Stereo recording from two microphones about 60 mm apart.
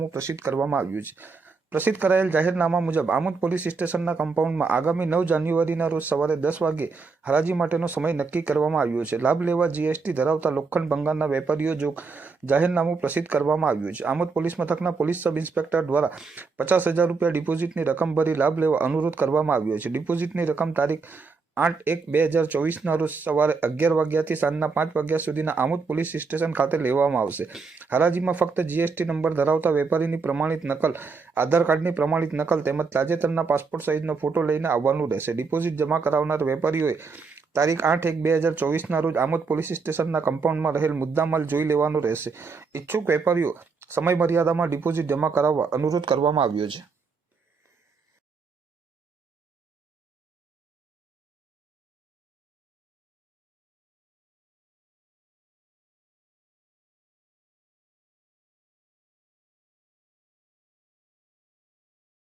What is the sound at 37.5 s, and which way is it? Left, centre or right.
Speech, right.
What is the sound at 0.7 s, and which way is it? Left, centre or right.
Speech, right.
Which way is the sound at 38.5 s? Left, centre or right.
Right.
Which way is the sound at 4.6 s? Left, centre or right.
Right.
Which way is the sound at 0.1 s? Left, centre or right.
Right.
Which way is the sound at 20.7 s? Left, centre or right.
Right.